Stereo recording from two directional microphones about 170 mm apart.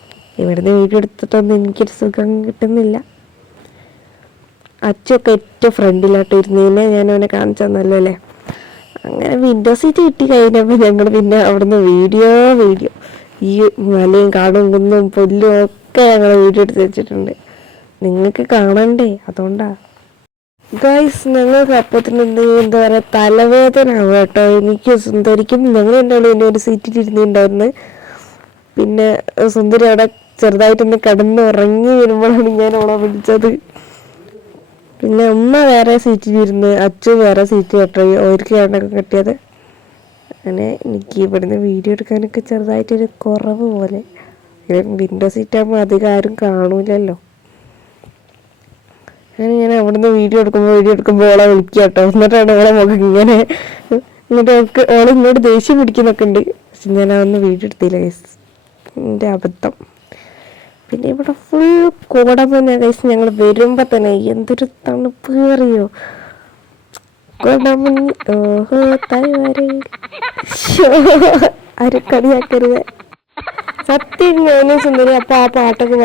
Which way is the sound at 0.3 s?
30° left (ahead or behind).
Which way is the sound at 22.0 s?
25° left (ahead or behind).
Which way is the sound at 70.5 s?
25° left (ahead or behind).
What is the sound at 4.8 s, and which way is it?
A woman's voice, 30° left (ahead or behind).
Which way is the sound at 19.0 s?
30° left (ahead or behind).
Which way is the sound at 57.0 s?
20° left (ahead or behind).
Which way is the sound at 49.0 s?
25° left (ahead or behind).